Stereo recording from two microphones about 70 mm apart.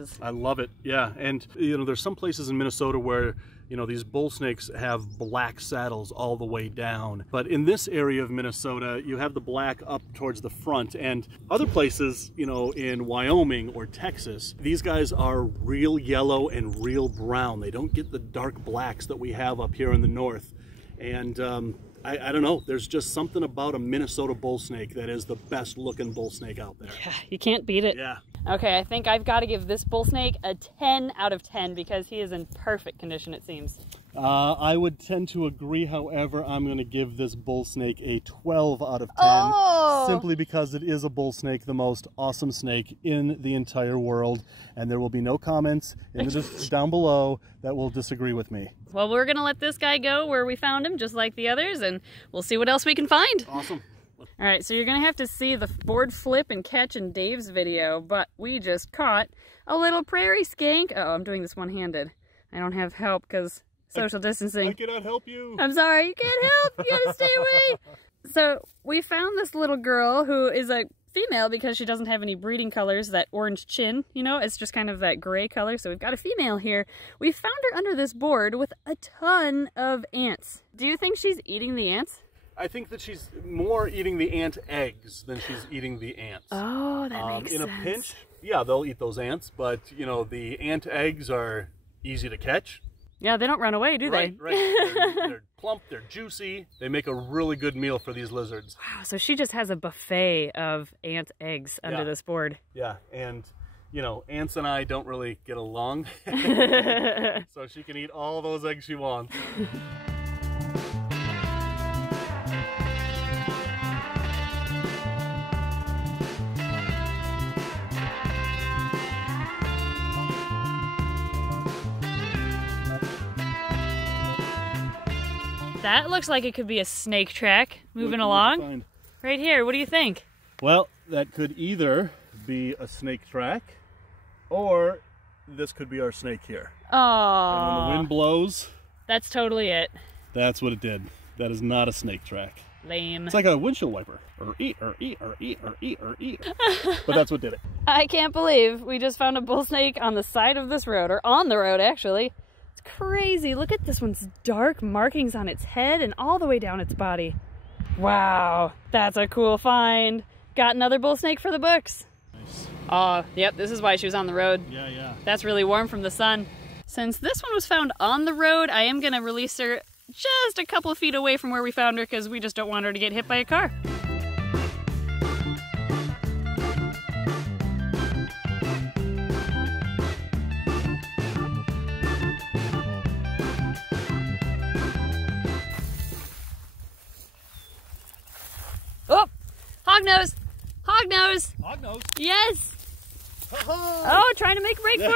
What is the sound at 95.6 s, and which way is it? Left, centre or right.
Speech, centre.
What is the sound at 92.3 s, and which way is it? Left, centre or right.
Speech, centre.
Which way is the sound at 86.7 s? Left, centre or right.
Left.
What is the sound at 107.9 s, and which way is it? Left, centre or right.
Speech, centre.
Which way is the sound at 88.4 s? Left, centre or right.
Centre.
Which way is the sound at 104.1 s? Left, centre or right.
Centre.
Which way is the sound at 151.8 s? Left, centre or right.
Left.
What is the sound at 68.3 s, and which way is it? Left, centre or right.
A woman's voice, left.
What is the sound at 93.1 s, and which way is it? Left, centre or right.
Speech, left.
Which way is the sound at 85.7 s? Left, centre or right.
Centre.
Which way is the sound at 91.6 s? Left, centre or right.
Centre.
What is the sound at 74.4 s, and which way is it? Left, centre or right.
Speech, left.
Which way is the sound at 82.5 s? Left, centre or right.
Centre.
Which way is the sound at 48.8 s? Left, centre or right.
Centre.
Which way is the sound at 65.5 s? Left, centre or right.
Left.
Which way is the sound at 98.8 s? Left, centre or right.
Left.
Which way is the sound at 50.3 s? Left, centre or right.
Left.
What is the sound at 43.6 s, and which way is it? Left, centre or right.
Speech, right.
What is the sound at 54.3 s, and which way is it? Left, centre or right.
Speech, left.